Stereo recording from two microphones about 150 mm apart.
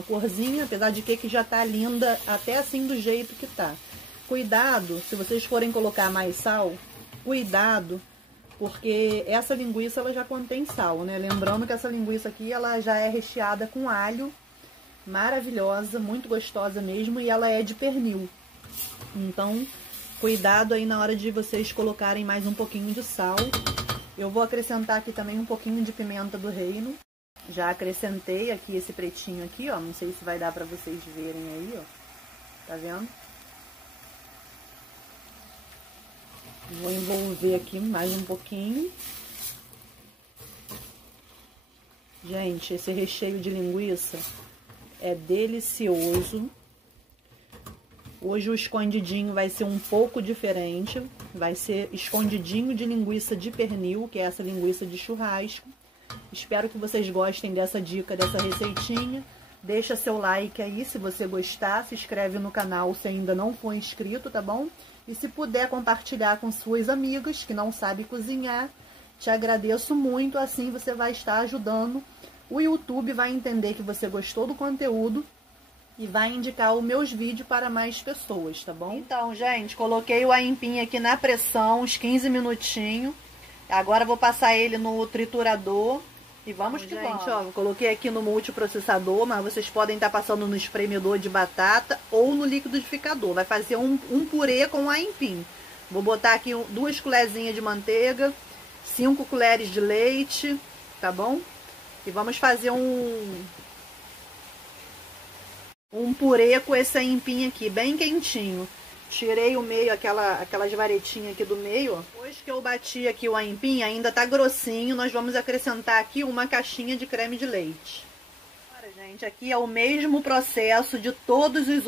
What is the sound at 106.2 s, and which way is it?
Speech, 5° right (ahead or behind).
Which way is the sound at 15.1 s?
30° right (ahead or behind).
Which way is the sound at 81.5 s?
5° right (ahead or behind).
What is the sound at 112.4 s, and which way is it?
Speech, centre (ahead or behind).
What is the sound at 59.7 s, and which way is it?
Speech, 15° right (ahead or behind).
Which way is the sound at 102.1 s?
5° right (ahead or behind).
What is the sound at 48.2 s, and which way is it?
Speech, 50° right (ahead or behind).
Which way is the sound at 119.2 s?
10° right (ahead or behind).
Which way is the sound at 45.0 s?
40° right (ahead or behind).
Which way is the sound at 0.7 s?
40° right (ahead or behind).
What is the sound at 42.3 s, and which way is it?
Speech, 45° right (ahead or behind).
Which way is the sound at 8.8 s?
40° right (ahead or behind).